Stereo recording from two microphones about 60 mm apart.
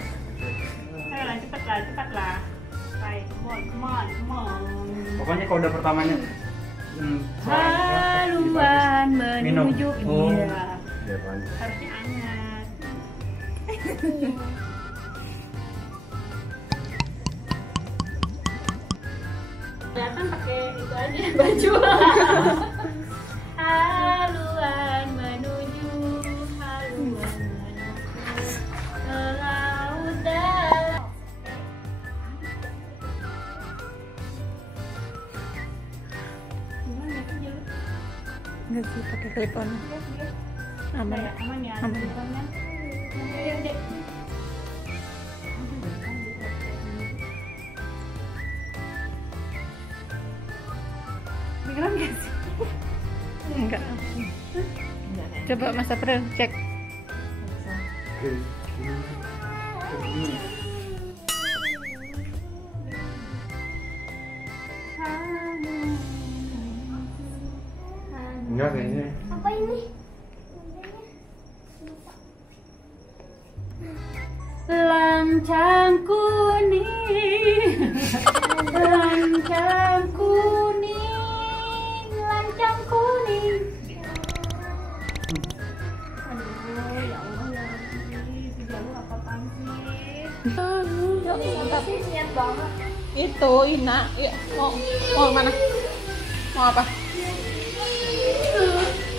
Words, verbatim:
Ayolah, cepatlah, cepatlah. Baik, come on, come on, come on. Pokoknya kalau udah pertamanya hmm, haluan menuju oh. Iya. Harusnya hangat. Kelihatan pakai itu aja baju. Haluan menuju haluan menuju ke laut dalam. Gimana sih jalur? Nggak sih pakai clip-on. Aman ya, aman ya. Aman. Ayo deh. Beneran gak sih? Enggak. Coba Mas April cek. Enggak kayaknya. Apa ini? Lancang kuning, lancang kuning, lancang kuning. Aduh, ya Allah ya Rabbi, itu jalur apa-apaan sih? Tapi niat banget. Itu Ina, ya mau mau mana? Mau apa?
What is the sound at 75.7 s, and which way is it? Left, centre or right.
Female singing, right.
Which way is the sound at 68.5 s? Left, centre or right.
Left.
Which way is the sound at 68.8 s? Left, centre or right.
Centre.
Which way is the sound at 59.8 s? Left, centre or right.
Centre.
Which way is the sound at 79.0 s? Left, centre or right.
Centre.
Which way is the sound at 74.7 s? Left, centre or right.
Centre.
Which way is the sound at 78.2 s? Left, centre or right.
Centre.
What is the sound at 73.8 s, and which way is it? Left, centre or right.
Music, centre.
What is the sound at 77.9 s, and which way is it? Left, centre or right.
Laughter, left.